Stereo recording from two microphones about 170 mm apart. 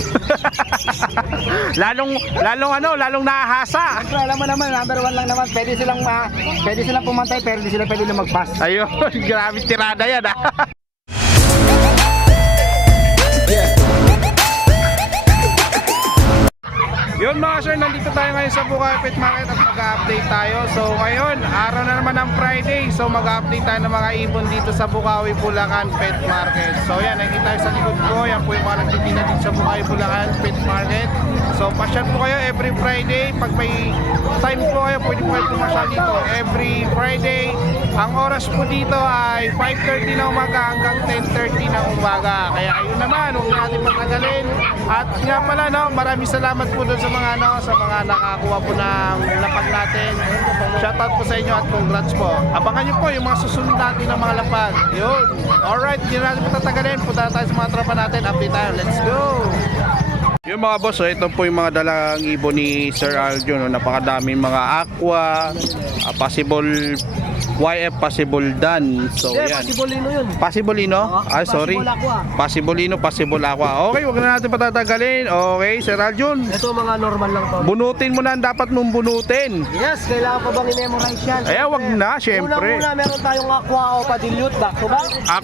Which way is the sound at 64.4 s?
5° left (ahead or behind).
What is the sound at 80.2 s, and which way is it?
Speech, 20° left (ahead or behind).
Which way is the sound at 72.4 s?
Centre (ahead or behind).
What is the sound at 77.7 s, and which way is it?
Speech, 15° left (ahead or behind).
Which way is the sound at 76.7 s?
Centre (ahead or behind).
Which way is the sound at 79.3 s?
5° left (ahead or behind).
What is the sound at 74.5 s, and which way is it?
Speech, centre (ahead or behind).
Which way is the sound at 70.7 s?
5° right (ahead or behind).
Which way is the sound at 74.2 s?
10° right (ahead or behind).